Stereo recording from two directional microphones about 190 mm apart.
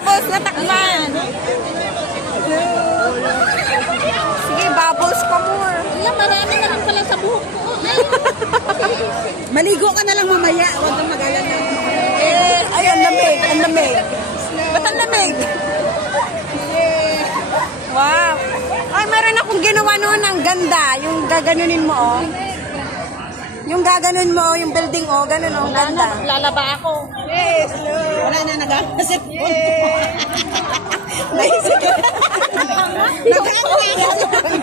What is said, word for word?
Bubbles na takman. Sige, bubbles pa more. Wala, marami na lang pala sa buhok ko. Maligo ka na lang mamaya. Huwag kang mag-alala. Eh, ay, ang lamig. Ang lamig. Ba't ang lamig? Wow. Ay, meron akong ginawa noon. Ang ganda. Yung gaganunin mo, oh. Yung gaganon mo, yung building, oh. Ganun, oh. Ganda. Lalaba ako. Yes. Wala na, nag-aasip. Yes. Naisip ko. Nag-aasip.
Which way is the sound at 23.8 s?
15° right (ahead or behind).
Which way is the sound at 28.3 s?
35° right (ahead or behind).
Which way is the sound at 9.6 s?
50° right (ahead or behind).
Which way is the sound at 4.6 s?
10° right (ahead or behind).